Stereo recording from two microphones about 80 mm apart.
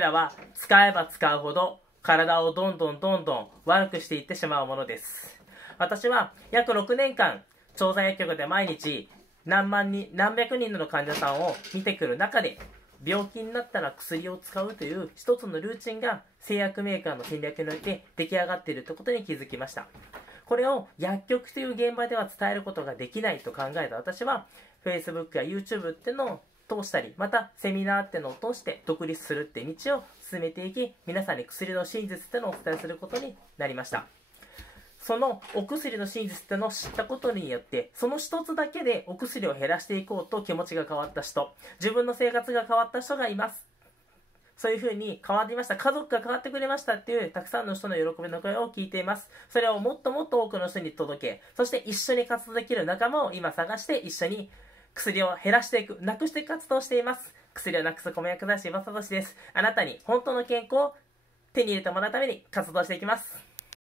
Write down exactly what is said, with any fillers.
らは使えば使うほど体をどんどんどんどん悪くしていってしまうものです。私は約ろくねんかん、調剤薬局で毎日何万人、何百人の患者さんを見てくる中で、病気になったら薬を使うという一つのルーチンが製薬メーカーの戦略によって出来上がっているということに気づきました。これを薬局という現場では伝えることができないと考えた私は、Facebook や YouTube っていうのを通したり、またセミナーっていうのを通して独立するっていう道を進めていき、皆さんに薬の真実っていうのをお伝えすることになりました。そのお薬の真実っていうのを知ったことによって、その一つだけでお薬を減らしていこうと気持ちが変わった人、自分の生活が変わった人がいます。そういうふうに変わりました。家族が変わってくれましたっていうたくさんの人の喜びの声を聞いています。それをもっともっと多くの人に届け、そして一緒に活動できる仲間を今探して一緒に薬を減らしていく、なくしていく活動をしています。薬をなくす米薬剤師岩里です。あなたに本当の健康を手に入れてもらうために活動していきます。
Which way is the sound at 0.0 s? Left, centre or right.
Left.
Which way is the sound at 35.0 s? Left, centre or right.
Left.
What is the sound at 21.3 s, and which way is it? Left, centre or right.
Speech, left.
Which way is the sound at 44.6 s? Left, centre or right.
Left.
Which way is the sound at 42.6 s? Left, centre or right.
Left.